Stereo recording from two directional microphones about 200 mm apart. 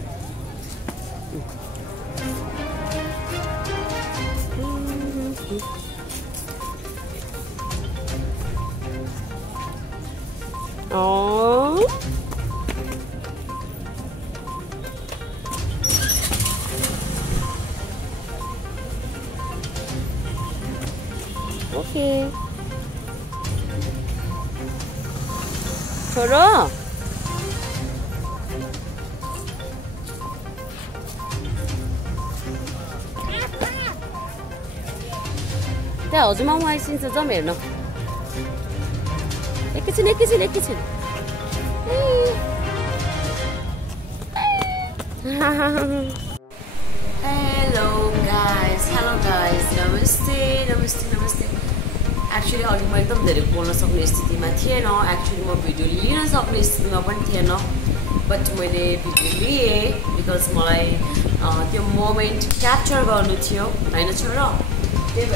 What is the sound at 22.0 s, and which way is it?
Speech, 20° right (ahead or behind).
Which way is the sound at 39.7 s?
15° right (ahead or behind).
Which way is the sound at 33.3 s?
30° right (ahead or behind).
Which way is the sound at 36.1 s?
15° right (ahead or behind).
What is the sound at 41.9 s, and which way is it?
Music, 15° right (ahead or behind).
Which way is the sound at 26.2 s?
15° right (ahead or behind).